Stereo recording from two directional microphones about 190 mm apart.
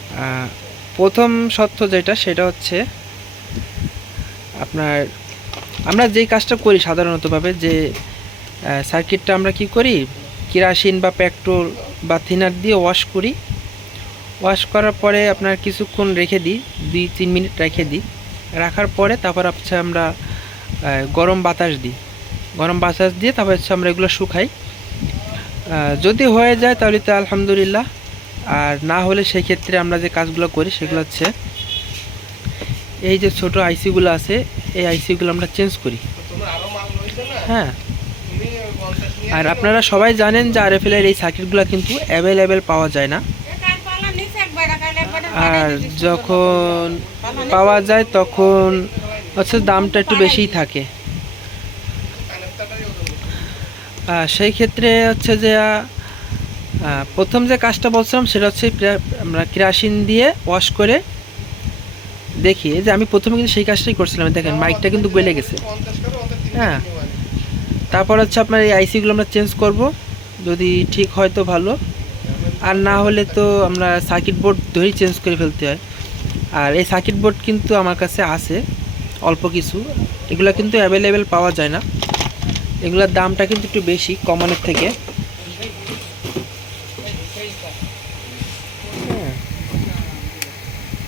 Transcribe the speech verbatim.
প্রথম সত্য যেটা সেটা হচ্ছে আপনার আমরা যেই কাজটা করি সাধারণতভাবে যে সার্কিটটা আমরা কি করি কেরোসিন বা পেট্রোল বা থিনার দিয়ে ওয়াশ করি, ওয়াশ করার পরে আপনার কিছুক্ষণ রেখে দিই, দুই তিন মিনিট রেখে দিই, রাখার পরে তারপর হচ্ছে আমরা গরম বাতাস দিই, গরম বাতাস দিয়ে তারপর হচ্ছে আমরা এগুলো শুকাই। যদি হয়ে যায় তাহলে তো আলহামদুলিল্লাহ, আর না হলে সেই ক্ষেত্রে আমরা যে কাজগুলো করি সেগুলো হচ্ছে এই যে ছোট আইসিগুলো আছে এই আইসিগুলো আমরা চেঞ্জ করি। হ্যাঁ, আর আপনারা সবাই জানেন যে আরএফএলের এই সার্কিটগুলো কিন্তু অ্যাভেলেবেল পাওয়া যায় না, আর যখন পাওয়া যায় তখন হচ্ছে দামটা একটু বেশিই থাকে। সেই ক্ষেত্রে হচ্ছে যে প্রথম যে কাজটা বলছিলাম সেটা হচ্ছে আমরা কেরোসিন দিয়ে ওয়াশ করে দেখি, যে আমি প্রথমে কিন্তু সেই কাজটাই করছিলাম। দেখেন মাইকটা কিন্তু গলে গেছে। হ্যাঁ, তারপর হচ্ছে আপনার এই আইসিগুলো আমরা চেঞ্জ করব, যদি ঠিক হয় তো ভালো, আর না হলে তো আমরা সার্কিট বোর্ড ধরেই চেঞ্জ করে ফেলতে হয়। আর এই সার্কিট বোর্ড কিন্তু আমার কাছে আছে অল্প কিছু, এগুলো কিন্তু অ্যাভেলেবেল পাওয়া যায় না, এগুলোর দামটা কিন্তু একটু বেশি কমানোর থেকে।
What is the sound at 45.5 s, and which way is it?
Speech, 5° right (ahead or behind).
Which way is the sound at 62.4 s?
Centre (ahead or behind).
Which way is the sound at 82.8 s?
Centre (ahead or behind).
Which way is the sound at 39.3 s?
5° right (ahead or behind).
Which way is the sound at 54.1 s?
Centre (ahead or behind).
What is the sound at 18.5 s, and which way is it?
Speech, 15° right (ahead or behind).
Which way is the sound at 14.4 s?
Centre (ahead or behind).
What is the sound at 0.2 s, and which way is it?
Speech, 5° right (ahead or behind).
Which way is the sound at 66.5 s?
10° right (ahead or behind).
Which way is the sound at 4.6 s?
5° right (ahead or behind).